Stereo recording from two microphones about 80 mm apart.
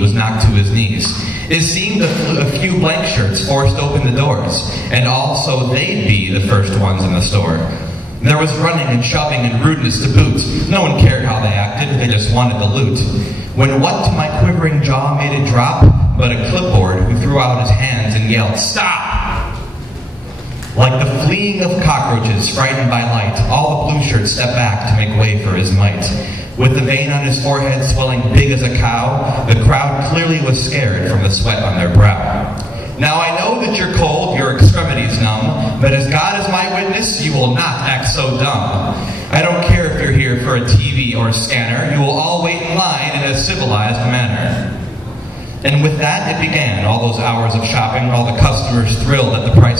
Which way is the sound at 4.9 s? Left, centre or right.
Right.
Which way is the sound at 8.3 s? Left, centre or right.
Right.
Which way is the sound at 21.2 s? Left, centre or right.
Right.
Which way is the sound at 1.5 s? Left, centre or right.
Right.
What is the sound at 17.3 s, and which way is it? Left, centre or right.
A man's voice, right.